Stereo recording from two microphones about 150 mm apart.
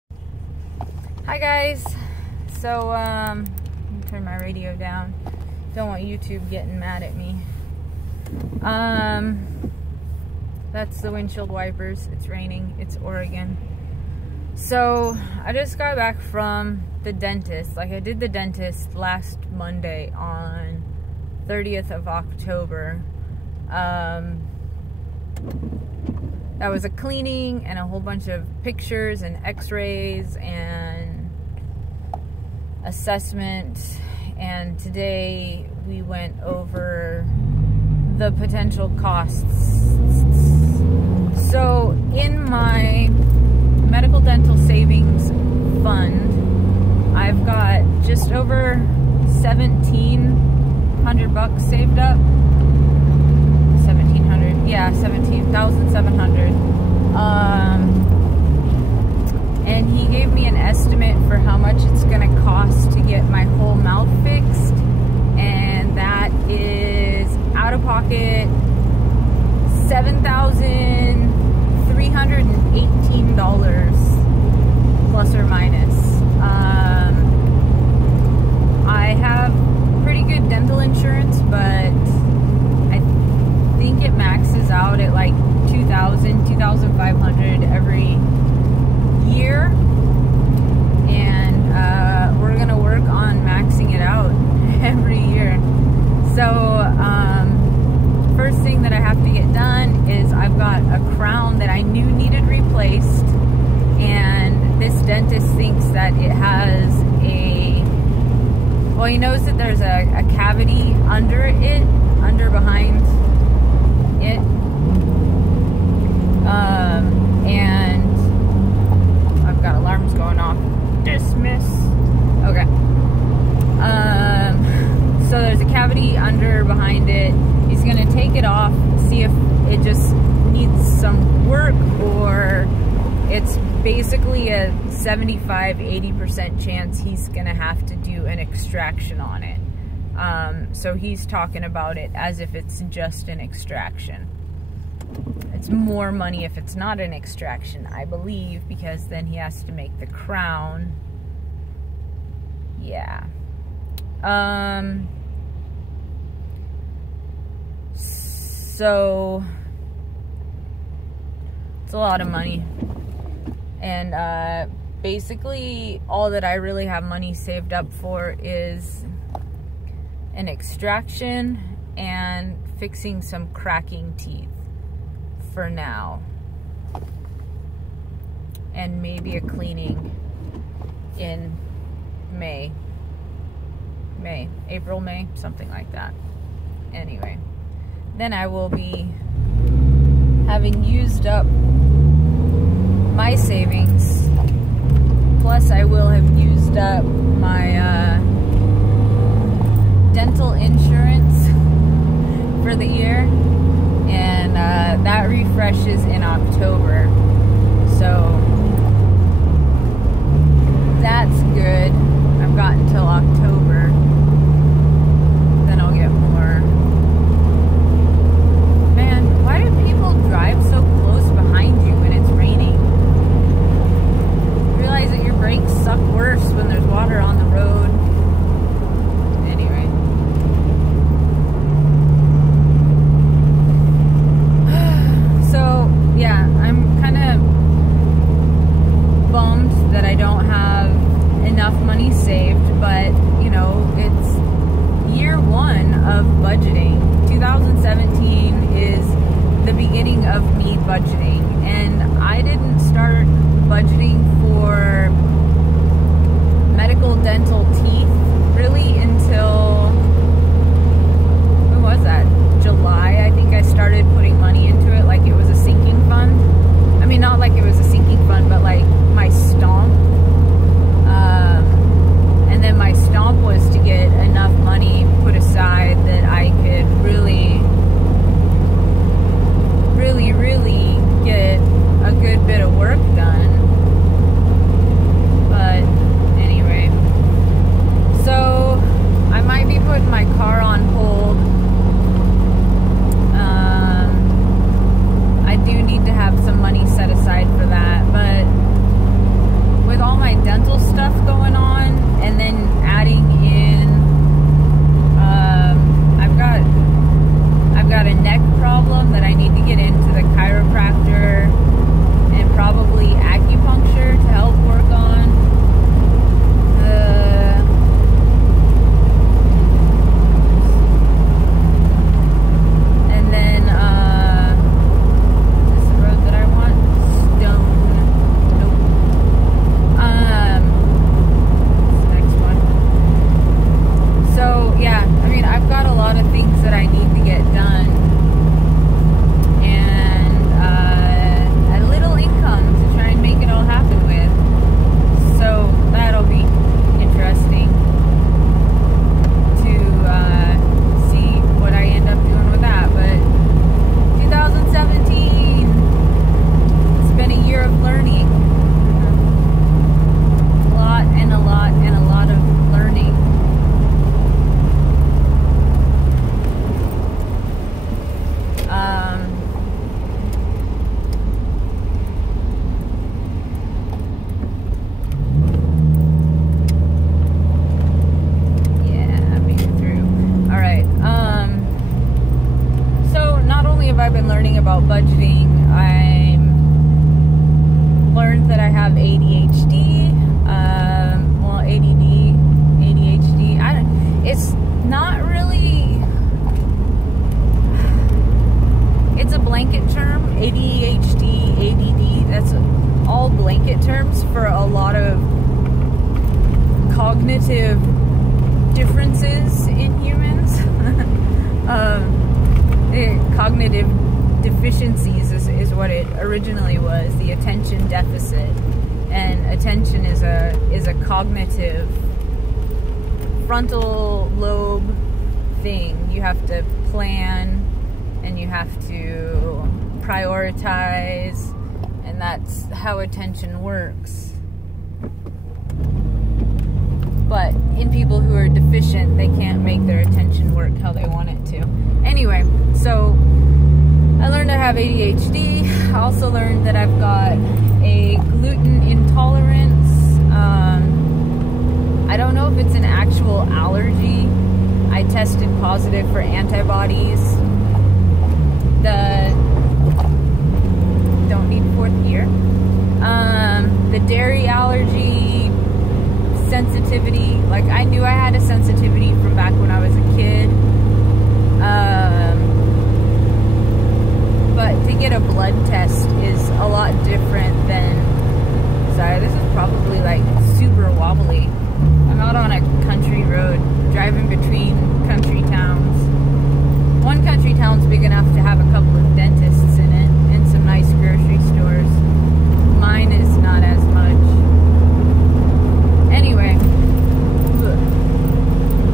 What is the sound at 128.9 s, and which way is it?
Vehicle, 15° left (ahead or behind).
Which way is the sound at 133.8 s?
15° left (ahead or behind).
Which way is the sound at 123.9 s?
15° left (ahead or behind).